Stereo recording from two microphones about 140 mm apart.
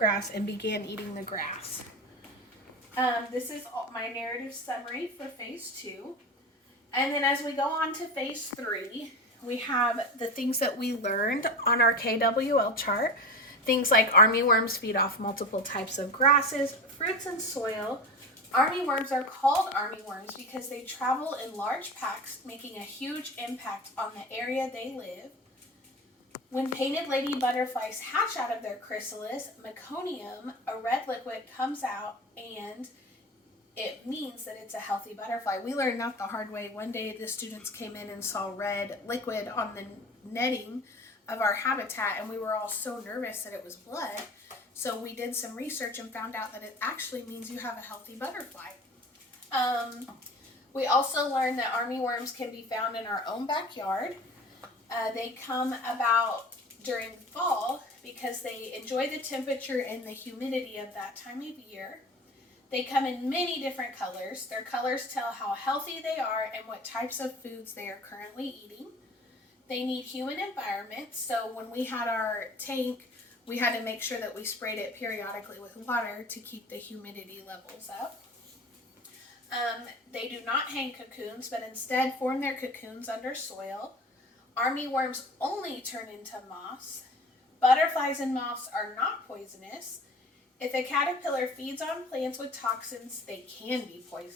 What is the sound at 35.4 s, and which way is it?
A woman's voice, 20° left (ahead or behind).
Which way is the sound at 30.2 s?
15° left (ahead or behind).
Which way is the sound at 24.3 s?
15° left (ahead or behind).